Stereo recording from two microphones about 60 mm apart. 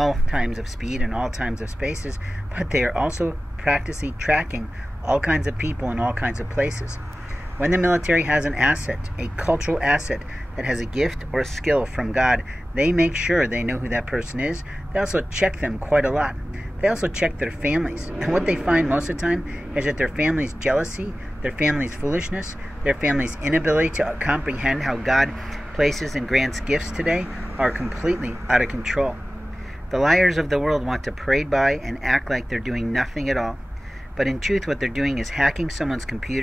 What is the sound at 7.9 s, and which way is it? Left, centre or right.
Speech, right.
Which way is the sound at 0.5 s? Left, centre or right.
Centre.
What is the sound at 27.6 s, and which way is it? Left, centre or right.
Speech, right.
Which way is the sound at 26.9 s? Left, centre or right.
Centre.